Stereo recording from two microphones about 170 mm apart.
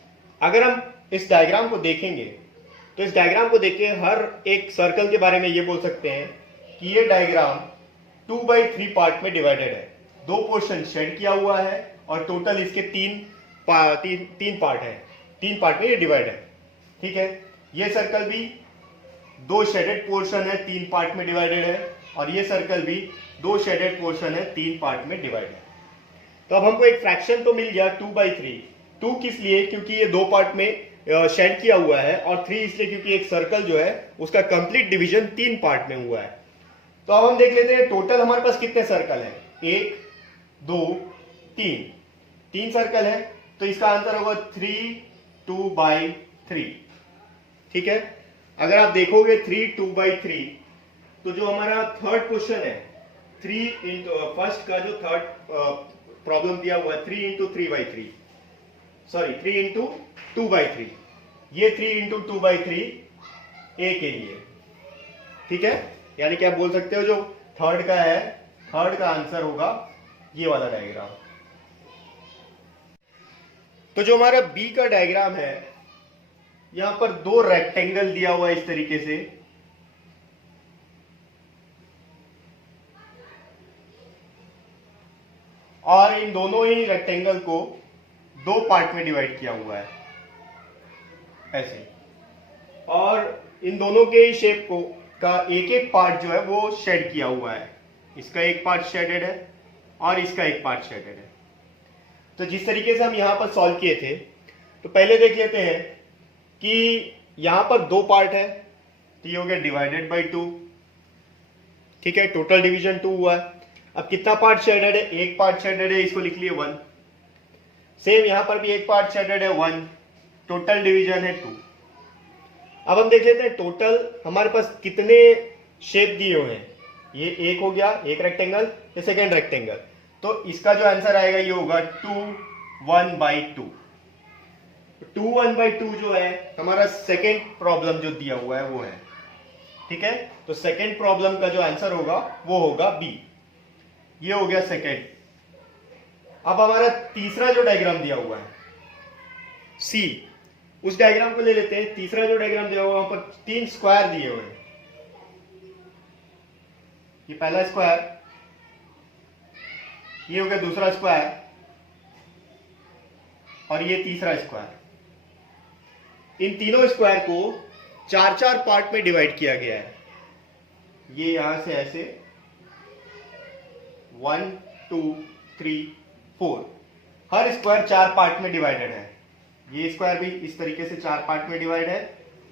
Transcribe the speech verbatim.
अगर हम इस डायग्राम को देखेंगे तो इस डायग्राम को देख के हर एक सर्कल के बारे में ये बोल सकते हैं कि ये diagram two by three part में डिवाइडेड है। दो पोर्शन शेड किया हुआ है और टोटल इसके तीन पा, तीन तीन पार्ट है, तीन पार्ट में ये डिवाइड है। ठीक है, ये सर्कल भी दो शेडेड पोर्शन है, तीन पार्ट में डिवाइडेड है, और ये सर्कल भी दो शेडेड पोर्शन है, तीन पार्ट में डिवाइडेड है। तो अब हमको एक फ्रैक्शन तो मिल गया टू बाई थ्री। टू किस लिए? क्योंकि ये दो पार्ट में शेड किया हुआ है, और थ्री इसलिए क्योंकि एक सर्कल जो है उसका कंप्लीट डिवीजन तीन पार्ट में हुआ है। तो अब हम देख लेते हैं टोटल हमारे पास कितने सर्कल है। एक, दो, तीन, तीन सर्कल है, तो इसका आंसर होगा थ्री टू बाई थ्री। ठीक है, अगर आप देखोगे थ्री टू बाई थ्री, तो जो हमारा थर्ड क्वेश्चन है, थ्री इंटू फर्स्ट का जो थर्ड प्रॉब्लम दिया हुआ है, three into three by three, sorry three into two by three, ये three into two by three ए के लिए। ठीक है, यानी कि आप बोल सकते हो जो थर्ड का है, थर्ड का आंसर होगा ये वाला डायग्राम। तो जो हमारा बी का डायग्राम है, यहां पर दो रेक्टेंगल दिया हुआ है इस तरीके से, और इन दोनों ही रेक्टेंगल को दो पार्ट में डिवाइड किया हुआ है ऐसे, और इन दोनों के शेप को का एक एक पार्ट जो है वो शेड किया हुआ है। इसका एक पार्ट शेडेड है और इसका एक पार्ट शेडेड है। तो जिस तरीके से हम यहां पर सॉल्व किए थे, तो पहले देख लेते हैं कि यहां पर दो पार्ट है, तो ये हो गया डिवाइडेड बाई टू। ठीक है, टोटल डिवीजन टू हुआ है। अब कितना पार्ट शेडेड है? एक पार्ट शेडेड है, इसको लिख लिए वन। सेम यहां पर भी एक पार्ट शेडेड है, वन, टोटल डिवीजन है टू। अब हम देख लेते हैं टोटल हमारे पास कितने शेप दिए हुए हैं। ये एक हो गया, एक रेक्टेंगल, ये सेकेंड रेक्टेंगल, तो इसका जो आंसर आएगा ये होगा to one by two. To one by two जो है हमारा सेकेंड प्रॉब्लम जो दिया हुआ है वो है। ठीक है, तो सेकेंड प्रॉब्लम का जो आंसर होगा वो होगा बी। ये हो गया सेकेंड। अब हमारा तीसरा जो डायग्राम दिया हुआ है सी, उस डायग्राम को ले लेते हैं। तीसरा जो डायग्राम दिया हुआ है, वहां पर तीन स्क्वायर दिए हुए हैं। ये पहला स्क्वायर, ये हो गया दूसरा स्क्वायर, और ये तीसरा स्क्वायर। इन तीनों स्क्वायर को चार चार पार्ट में डिवाइड किया गया है। ये यहां से ऐसे वन टू थ्री फोर, हर स्क्वायर चार पार्ट में डिवाइडेड है। ये स्क्वायर भी इस तरीके से चार पार्ट में डिवाइड है,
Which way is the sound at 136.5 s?
70° left (ahead or behind).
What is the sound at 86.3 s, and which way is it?
Speech, 35° left (ahead or behind).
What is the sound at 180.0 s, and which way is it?
A man's voice, 15° left (ahead or behind).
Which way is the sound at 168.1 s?
65° left (ahead or behind).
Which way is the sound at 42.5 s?
40° left (ahead or behind).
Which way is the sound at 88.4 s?
15° left (ahead or behind).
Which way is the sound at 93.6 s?
60° left (ahead or behind).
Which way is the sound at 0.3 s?
50° left (ahead or behind).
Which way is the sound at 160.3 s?
10° left (ahead or behind).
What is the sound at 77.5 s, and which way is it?
Speech, 10° left (ahead or behind).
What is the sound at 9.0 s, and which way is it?
A man's voice, 35° left (ahead or behind).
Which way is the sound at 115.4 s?
10° left (ahead or behind).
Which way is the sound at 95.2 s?
30° left (ahead or behind).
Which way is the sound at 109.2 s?
15° left (ahead or behind).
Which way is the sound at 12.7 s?
40° left (ahead or behind).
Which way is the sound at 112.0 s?
45° left (ahead or behind).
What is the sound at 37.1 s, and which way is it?
A man's voice, 40° left (ahead or behind).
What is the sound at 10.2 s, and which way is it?
A man's voice, 20° left (ahead or behind).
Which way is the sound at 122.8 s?
40° left (ahead or behind).